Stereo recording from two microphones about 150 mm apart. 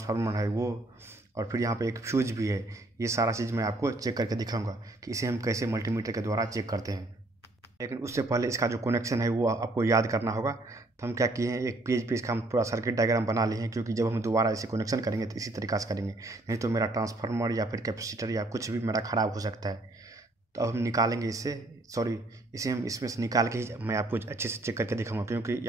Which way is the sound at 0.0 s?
20° right (ahead or behind).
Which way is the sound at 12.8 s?
20° right (ahead or behind).